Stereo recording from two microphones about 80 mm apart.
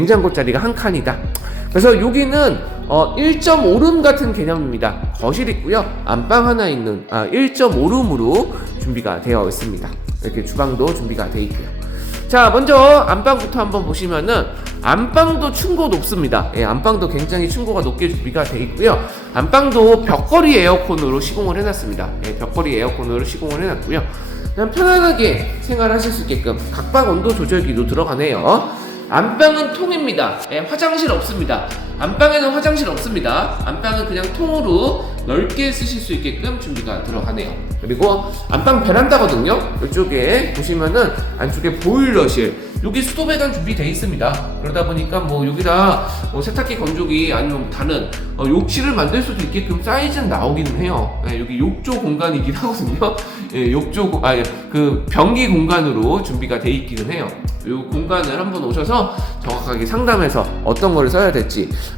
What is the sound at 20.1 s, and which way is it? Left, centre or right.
Speech, centre.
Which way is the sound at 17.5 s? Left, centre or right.
Right.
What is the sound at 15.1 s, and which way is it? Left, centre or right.
Speech, centre.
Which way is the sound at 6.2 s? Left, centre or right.
Right.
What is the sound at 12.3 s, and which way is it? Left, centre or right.
Speech, centre.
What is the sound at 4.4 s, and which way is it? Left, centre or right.
Speech, right.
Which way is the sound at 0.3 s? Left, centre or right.
Right.